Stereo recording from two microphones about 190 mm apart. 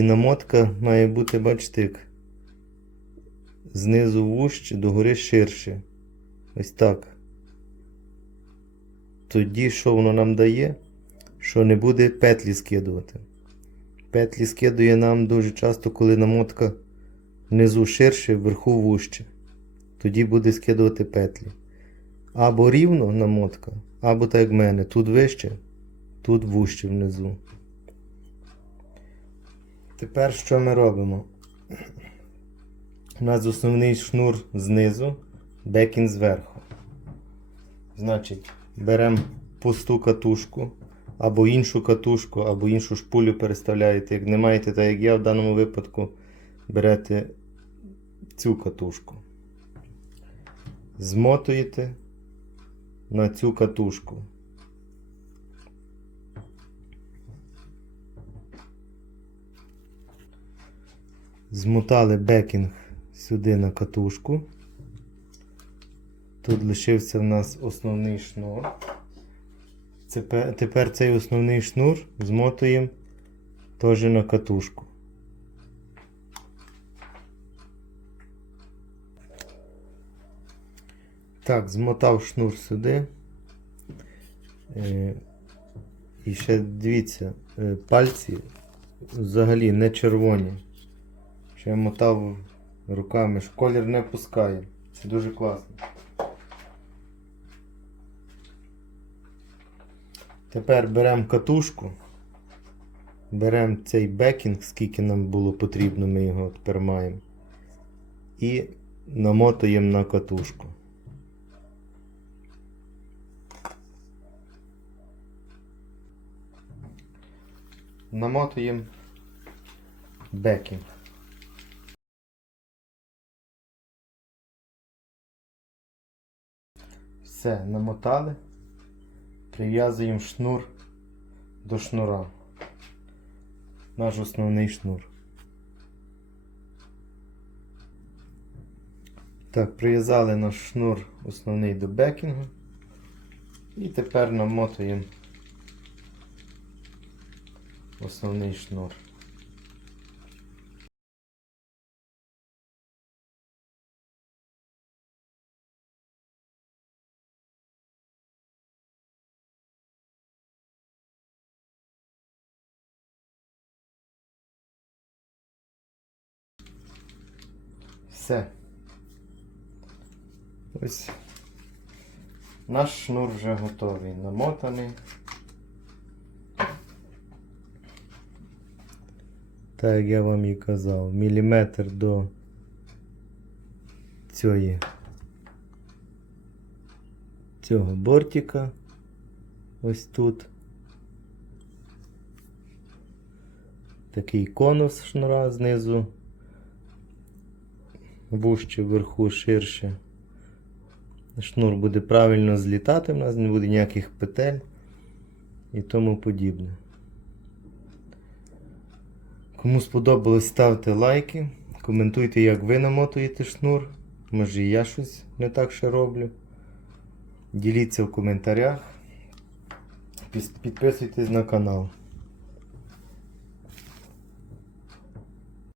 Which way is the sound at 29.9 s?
45° right (ahead or behind).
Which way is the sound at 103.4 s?
45° right (ahead or behind).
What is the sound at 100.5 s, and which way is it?
Speech, 45° right (ahead or behind).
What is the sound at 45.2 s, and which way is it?
Speech, 45° right (ahead or behind).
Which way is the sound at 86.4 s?
40° right (ahead or behind).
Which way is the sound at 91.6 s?
45° right (ahead or behind).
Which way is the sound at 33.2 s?
40° right (ahead or behind).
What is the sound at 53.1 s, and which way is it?
Speech, 45° right (ahead or behind).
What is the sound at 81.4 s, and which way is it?
Speech, 45° right (ahead or behind).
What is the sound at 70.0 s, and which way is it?
Speech, 40° right (ahead or behind).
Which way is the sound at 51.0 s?
45° right (ahead or behind).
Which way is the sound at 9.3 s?
40° right (ahead or behind).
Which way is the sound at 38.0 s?
35° right (ahead or behind).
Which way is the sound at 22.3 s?
45° right (ahead or behind).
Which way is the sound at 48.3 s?
40° right (ahead or behind).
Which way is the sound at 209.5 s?
50° right (ahead or behind).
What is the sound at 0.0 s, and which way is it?
Speech, 40° right (ahead or behind).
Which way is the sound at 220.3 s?
40° right (ahead or behind).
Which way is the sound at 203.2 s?
45° right (ahead or behind).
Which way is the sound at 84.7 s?
50° right (ahead or behind).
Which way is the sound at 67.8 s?
40° right (ahead or behind).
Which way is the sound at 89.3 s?
50° right (ahead or behind).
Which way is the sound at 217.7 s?
40° right (ahead or behind).